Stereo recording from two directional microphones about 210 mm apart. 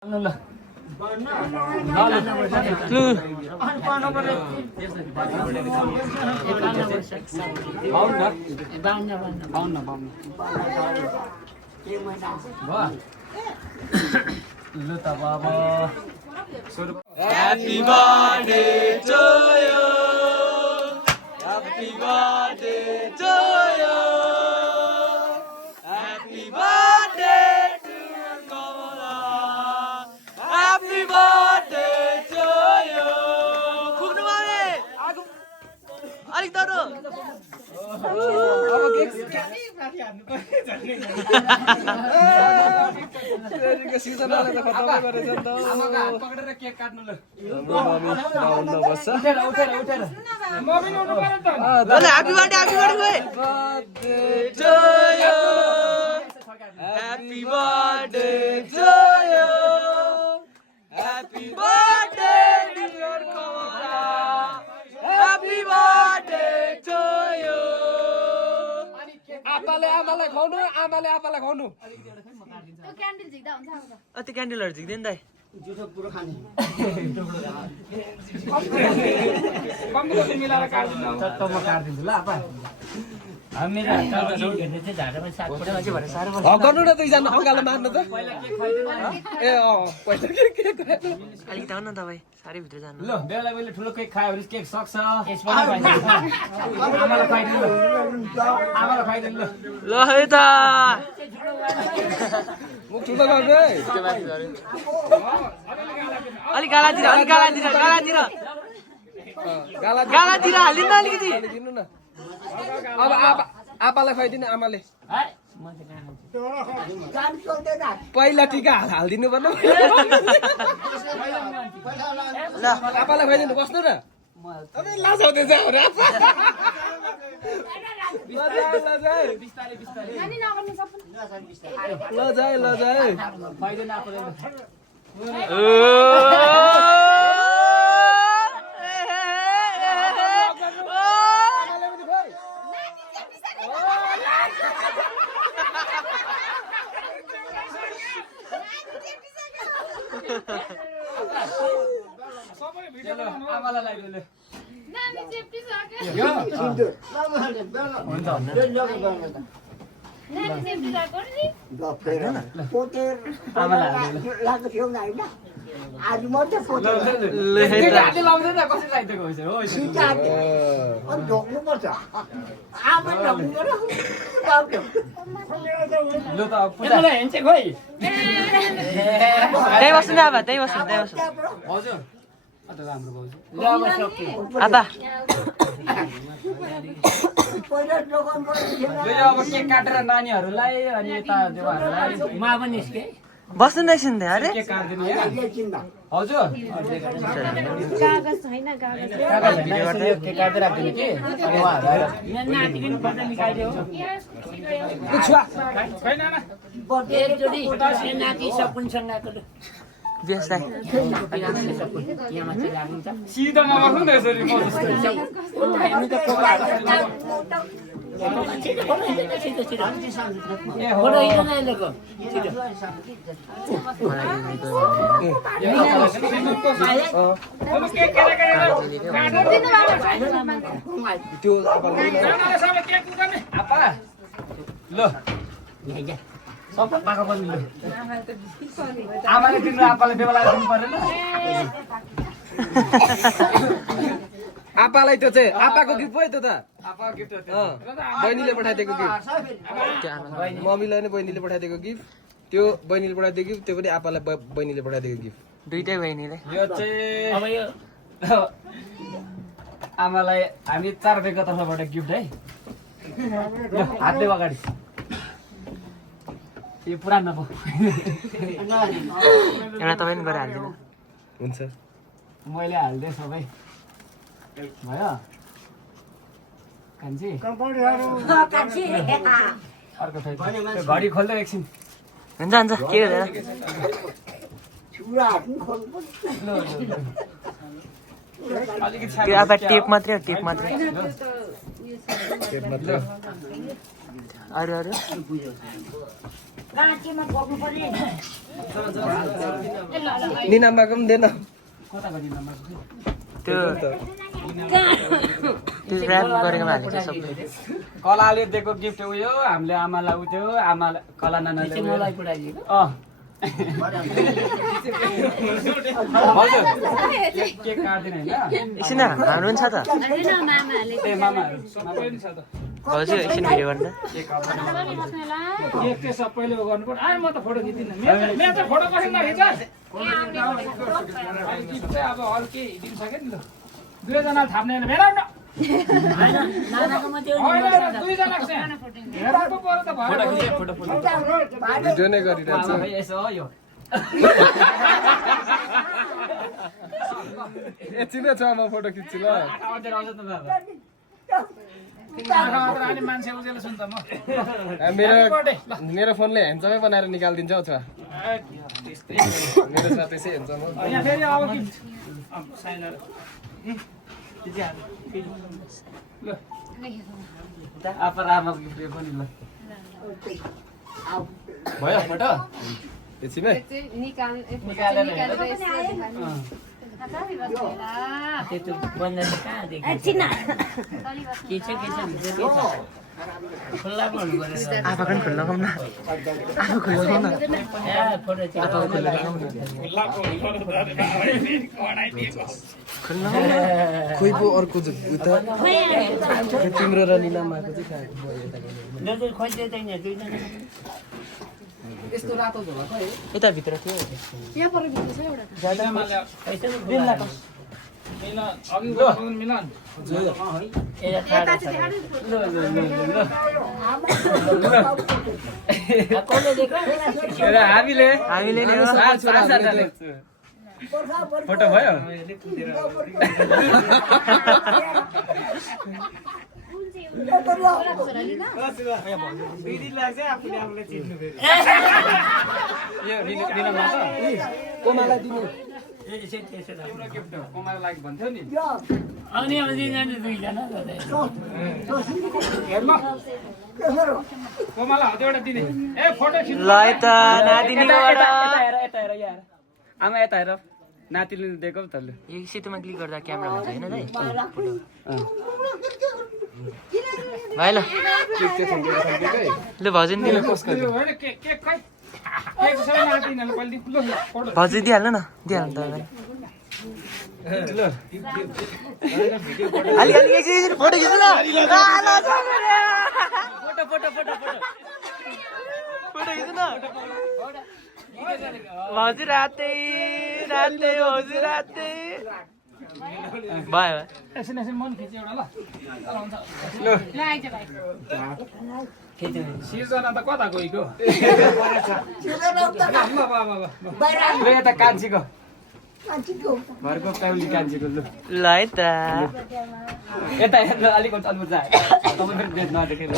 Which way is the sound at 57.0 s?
Centre (ahead or behind).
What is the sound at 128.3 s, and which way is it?
Speech, 50° left (ahead or behind).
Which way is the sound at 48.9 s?
45° left (ahead or behind).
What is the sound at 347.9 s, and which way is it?
A man's voice, 55° left (ahead or behind).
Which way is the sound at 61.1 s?
5° left (ahead or behind).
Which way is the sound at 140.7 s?
5° left (ahead or behind).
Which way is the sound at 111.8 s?
50° left (ahead or behind).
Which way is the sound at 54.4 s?
5° left (ahead or behind).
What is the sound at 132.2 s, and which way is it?
Speech, 50° left (ahead or behind).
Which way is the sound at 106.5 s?
5° left (ahead or behind).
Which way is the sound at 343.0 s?
25° left (ahead or behind).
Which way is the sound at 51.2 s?
45° left (ahead or behind).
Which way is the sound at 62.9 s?
5° left (ahead or behind).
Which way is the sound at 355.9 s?
55° left (ahead or behind).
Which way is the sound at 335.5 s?
45° right (ahead or behind).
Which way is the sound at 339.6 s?
20° left (ahead or behind).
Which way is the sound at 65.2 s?
5° left (ahead or behind).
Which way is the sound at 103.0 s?
50° left (ahead or behind).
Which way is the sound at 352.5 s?
20° left (ahead or behind).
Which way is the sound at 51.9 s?
Centre (ahead or behind).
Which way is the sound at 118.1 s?
50° left (ahead or behind).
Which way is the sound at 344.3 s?
55° left (ahead or behind).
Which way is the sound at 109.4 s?
50° left (ahead or behind).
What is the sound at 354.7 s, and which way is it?
A man's voice, 55° left (ahead or behind).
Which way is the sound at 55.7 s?
5° left (ahead or behind).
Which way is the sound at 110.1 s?
5° left (ahead or behind).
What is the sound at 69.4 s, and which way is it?
Speech, 45° left (ahead or behind).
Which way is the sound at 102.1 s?
20° left (ahead or behind).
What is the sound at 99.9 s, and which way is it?
A man's voice, 5° left (ahead or behind).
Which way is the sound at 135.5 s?
5° left (ahead or behind).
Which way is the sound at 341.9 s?
55° left (ahead or behind).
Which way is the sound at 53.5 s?
45° left (ahead or behind).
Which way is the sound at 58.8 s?
5° left (ahead or behind).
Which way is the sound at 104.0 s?
20° left (ahead or behind).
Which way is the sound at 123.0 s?
50° left (ahead or behind).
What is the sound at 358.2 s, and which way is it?
Speech, 35° left (ahead or behind).